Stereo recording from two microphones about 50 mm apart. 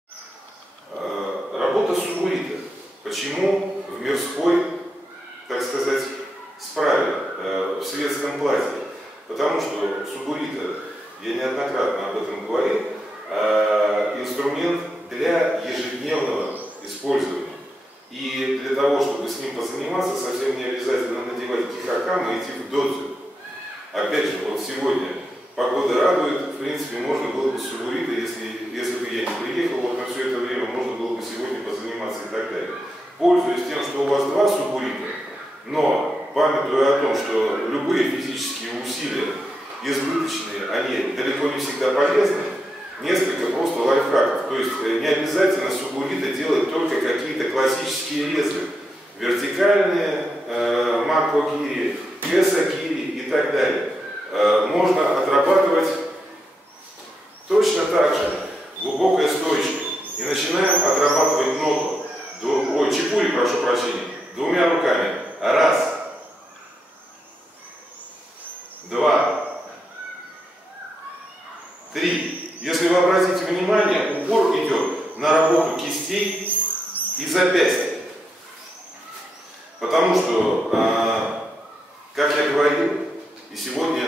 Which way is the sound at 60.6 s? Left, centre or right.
Right.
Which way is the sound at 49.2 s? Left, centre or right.
Centre.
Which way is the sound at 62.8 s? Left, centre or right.
Centre.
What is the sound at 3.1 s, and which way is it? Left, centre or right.
A man's voice, centre.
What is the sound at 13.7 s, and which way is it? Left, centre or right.
A capella, centre.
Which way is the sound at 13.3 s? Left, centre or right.
Centre.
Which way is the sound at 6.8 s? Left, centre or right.
Centre.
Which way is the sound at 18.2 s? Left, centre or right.
Centre.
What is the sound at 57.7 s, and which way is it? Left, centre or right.
A man's voice, centre.